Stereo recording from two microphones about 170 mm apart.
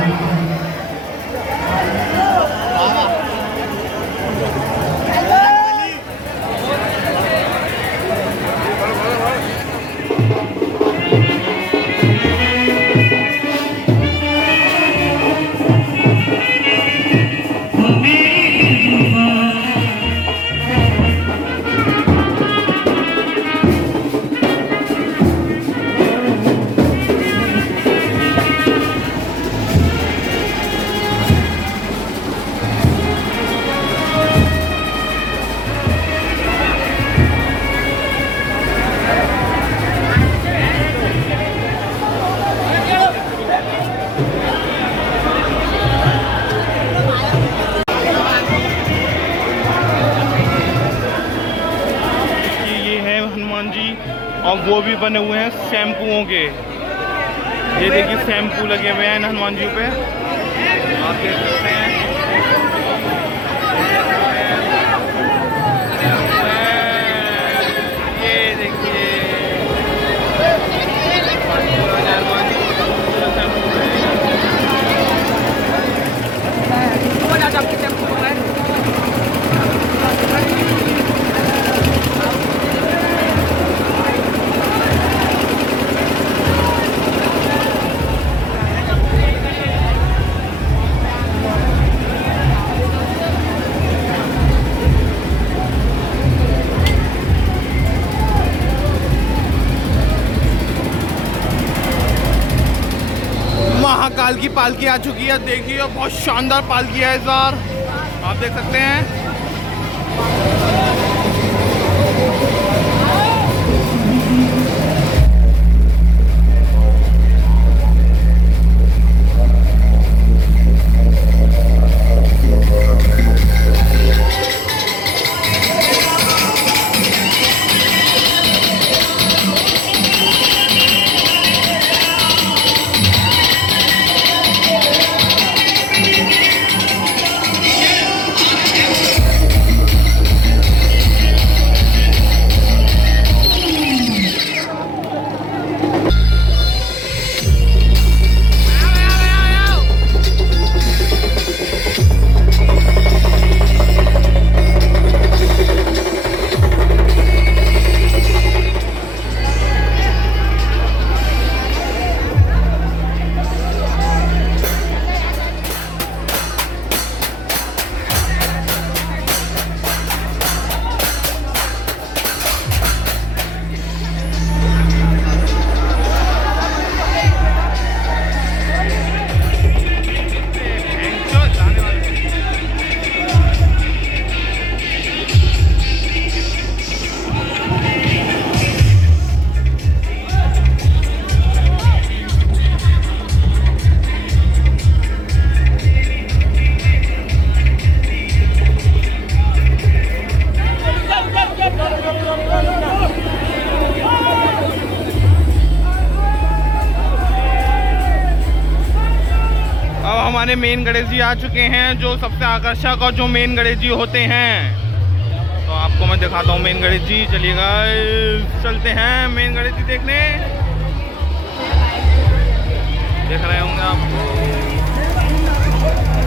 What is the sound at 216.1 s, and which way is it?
Speech, 15° right (ahead or behind).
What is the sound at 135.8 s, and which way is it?
Music, 90° right.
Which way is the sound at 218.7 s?
15° right (ahead or behind).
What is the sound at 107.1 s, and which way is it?
Speech, centre (ahead or behind).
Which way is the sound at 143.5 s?
55° right (ahead or behind).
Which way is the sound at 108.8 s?
Centre (ahead or behind).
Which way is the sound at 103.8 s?
20° left (ahead or behind).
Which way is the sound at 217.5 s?
5° right (ahead or behind).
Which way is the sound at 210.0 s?
Centre (ahead or behind).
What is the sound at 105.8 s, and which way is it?
Speech, 10° left (ahead or behind).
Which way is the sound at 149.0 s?
Centre (ahead or behind).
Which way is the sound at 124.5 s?
75° right (ahead or behind).